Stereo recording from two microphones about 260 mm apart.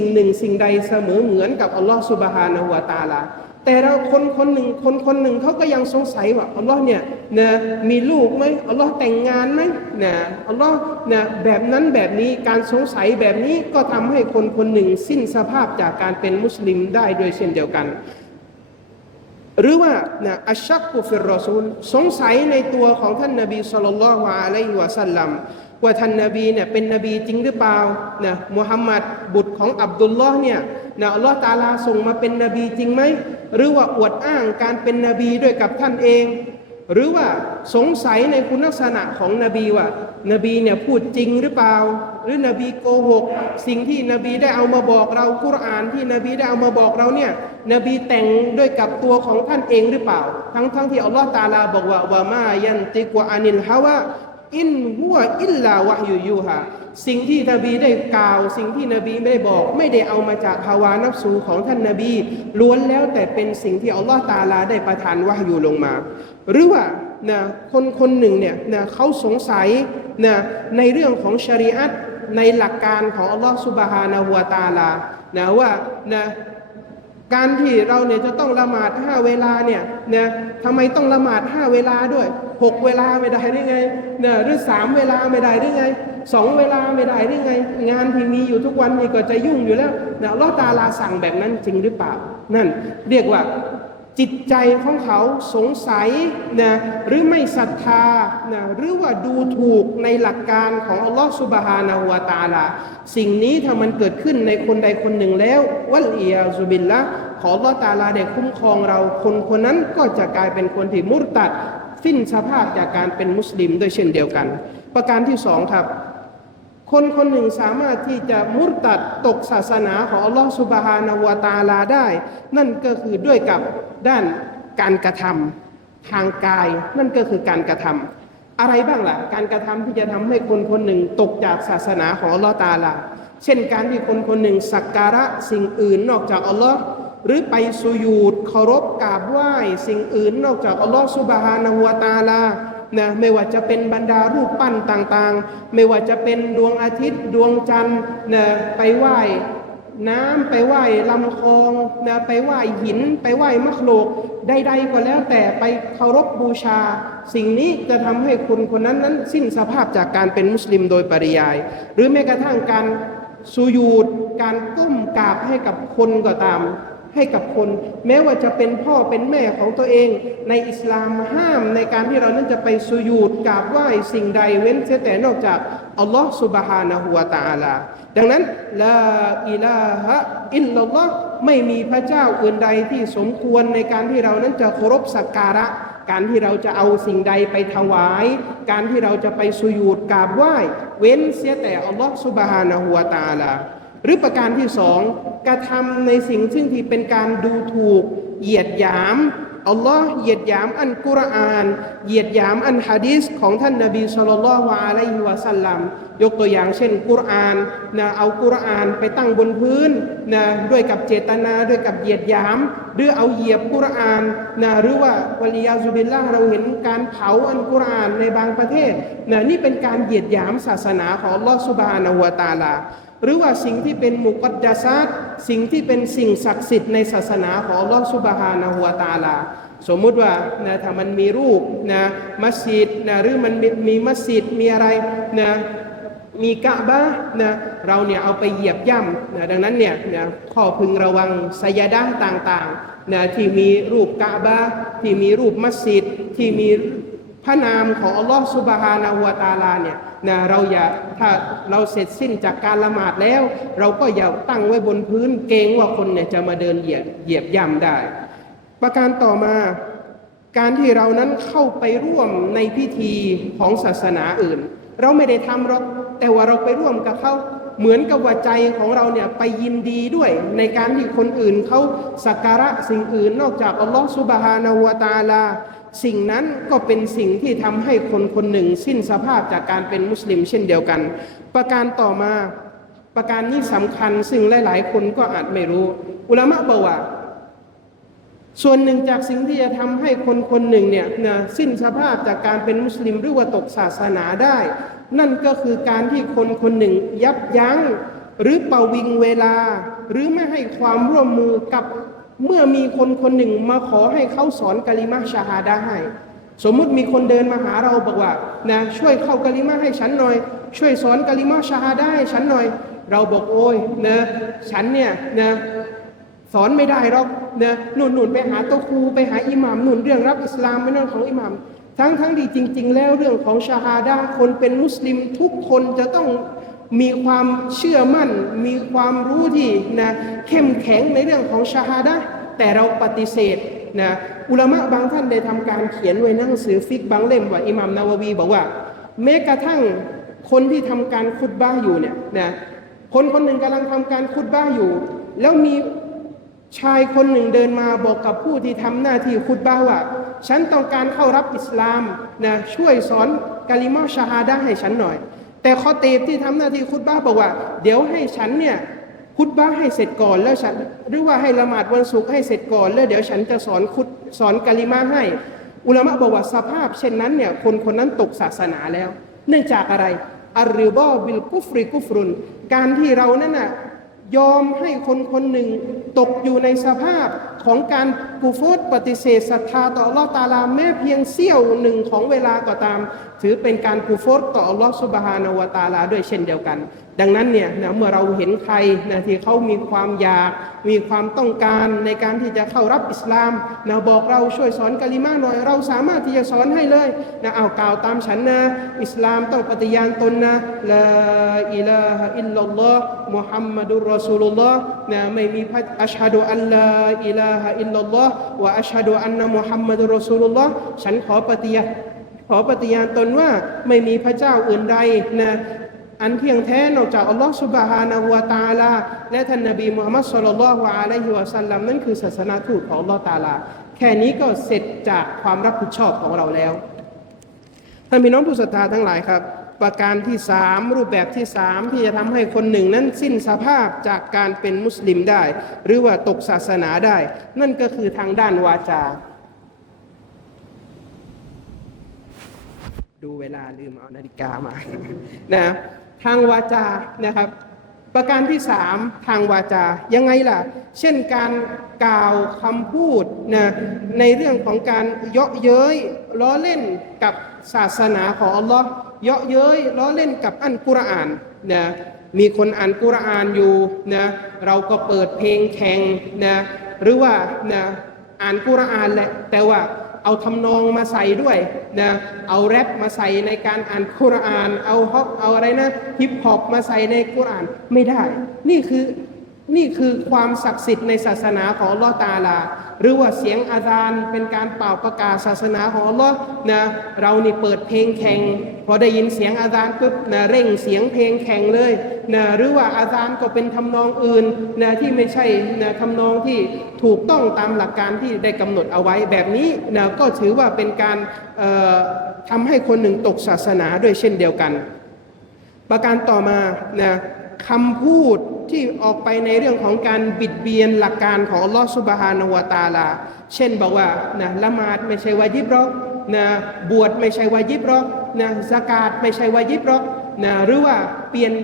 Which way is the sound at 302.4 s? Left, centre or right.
Left.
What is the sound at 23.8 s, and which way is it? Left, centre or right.
A woman's voice, left.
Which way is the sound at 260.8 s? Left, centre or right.
Left.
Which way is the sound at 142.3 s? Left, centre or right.
Left.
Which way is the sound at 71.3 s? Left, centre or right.
Left.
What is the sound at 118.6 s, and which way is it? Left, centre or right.
A woman's voice, left.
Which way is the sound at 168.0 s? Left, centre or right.
Left.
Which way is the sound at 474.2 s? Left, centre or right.
Left.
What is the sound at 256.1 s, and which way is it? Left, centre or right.
A man's voice, left.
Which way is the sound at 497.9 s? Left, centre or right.
Left.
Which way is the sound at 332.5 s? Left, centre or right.
Left.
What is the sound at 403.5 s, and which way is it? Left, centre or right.
A man's voice, left.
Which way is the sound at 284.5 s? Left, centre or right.
Left.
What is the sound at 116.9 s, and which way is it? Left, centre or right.
A woman's voice, left.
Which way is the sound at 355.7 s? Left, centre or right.
Left.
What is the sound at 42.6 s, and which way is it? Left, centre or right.
A man's voice, left.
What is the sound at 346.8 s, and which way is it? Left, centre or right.
A man's voice, left.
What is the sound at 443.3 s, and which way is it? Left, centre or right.
A woman's voice, left.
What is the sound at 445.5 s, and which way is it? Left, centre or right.
A woman's voice, left.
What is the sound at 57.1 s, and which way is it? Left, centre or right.
A woman's voice, left.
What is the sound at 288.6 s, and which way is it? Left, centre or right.
A woman's voice, left.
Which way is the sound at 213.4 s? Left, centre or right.
Left.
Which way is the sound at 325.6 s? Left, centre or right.
Left.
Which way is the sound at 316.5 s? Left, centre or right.
Left.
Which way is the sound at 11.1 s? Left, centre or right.
Left.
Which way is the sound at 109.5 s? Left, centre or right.
Left.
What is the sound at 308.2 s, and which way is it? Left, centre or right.
A woman's voice, left.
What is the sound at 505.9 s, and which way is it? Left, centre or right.
A man's voice, left.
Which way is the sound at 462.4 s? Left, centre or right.
Left.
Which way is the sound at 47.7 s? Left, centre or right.
Left.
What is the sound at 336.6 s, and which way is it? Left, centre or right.
A man's voice, left.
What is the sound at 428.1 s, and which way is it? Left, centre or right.
A woman's voice, left.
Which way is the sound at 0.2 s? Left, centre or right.
Left.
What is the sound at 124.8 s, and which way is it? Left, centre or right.
A woman's voice, left.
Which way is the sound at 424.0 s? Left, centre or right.
Left.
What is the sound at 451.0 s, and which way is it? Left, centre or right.
A woman's voice, left.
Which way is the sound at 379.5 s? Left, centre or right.
Left.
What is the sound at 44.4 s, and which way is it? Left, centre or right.
A woman's voice, left.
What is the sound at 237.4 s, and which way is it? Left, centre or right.
A man's voice, left.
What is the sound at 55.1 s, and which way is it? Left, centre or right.
A woman's voice, left.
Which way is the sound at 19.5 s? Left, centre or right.
Left.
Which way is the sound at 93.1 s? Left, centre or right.
Left.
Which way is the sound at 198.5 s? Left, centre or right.
Left.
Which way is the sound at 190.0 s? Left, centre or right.
Left.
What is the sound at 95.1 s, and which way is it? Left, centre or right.
A woman's voice, left.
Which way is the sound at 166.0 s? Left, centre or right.
Left.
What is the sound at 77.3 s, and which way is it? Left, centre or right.
A woman's voice, left.